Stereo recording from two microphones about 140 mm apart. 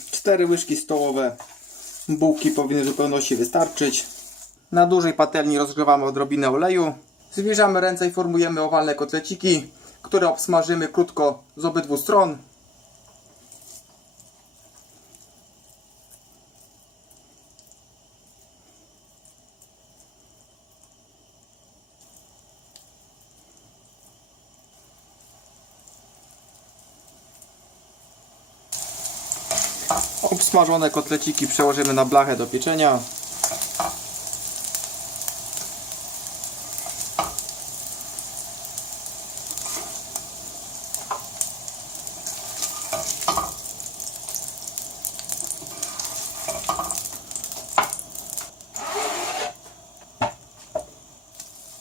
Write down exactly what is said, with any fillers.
cztery łyżki stołowe bułki powinny w zupełności wystarczyć. Na dużej patelni rozgrzewamy odrobinę oleju. Zbliżamy ręce i formujemy owalne kotleciki, które obsmażymy krótko z obydwu stron. Obsmażone kotleciki przełożymy na blachę do pieczenia.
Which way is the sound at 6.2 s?
5° right (ahead or behind).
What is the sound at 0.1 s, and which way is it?
Speech, 55° left (ahead or behind).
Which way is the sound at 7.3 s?
25° left (ahead or behind).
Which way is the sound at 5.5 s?
35° right (ahead or behind).